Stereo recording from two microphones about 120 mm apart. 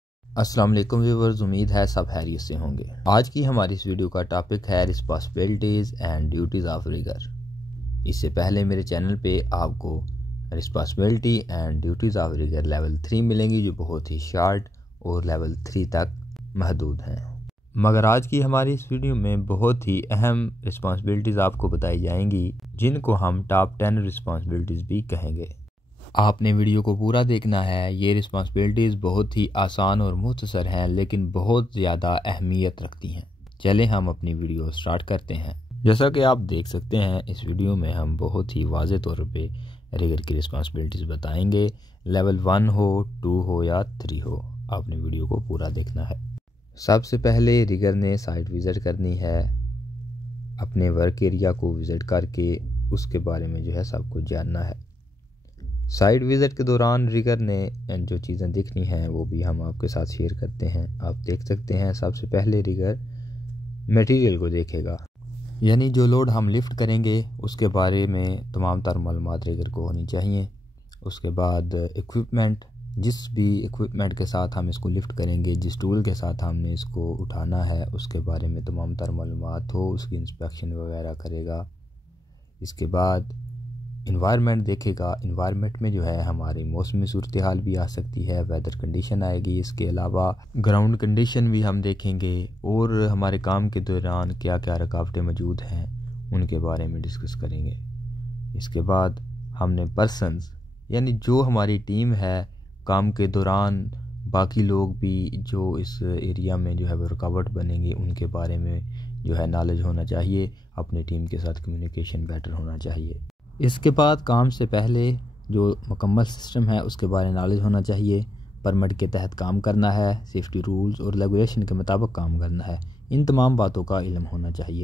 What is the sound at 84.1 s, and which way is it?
Speech, 30° left (ahead or behind).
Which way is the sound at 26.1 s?
45° left (ahead or behind).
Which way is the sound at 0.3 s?
30° left (ahead or behind).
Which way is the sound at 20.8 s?
20° left (ahead or behind).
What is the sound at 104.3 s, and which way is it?
Speech, 35° left (ahead or behind).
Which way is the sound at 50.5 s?
25° left (ahead or behind).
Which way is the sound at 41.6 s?
35° left (ahead or behind).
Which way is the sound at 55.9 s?
30° left (ahead or behind).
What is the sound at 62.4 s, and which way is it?
Speech, 25° left (ahead or behind).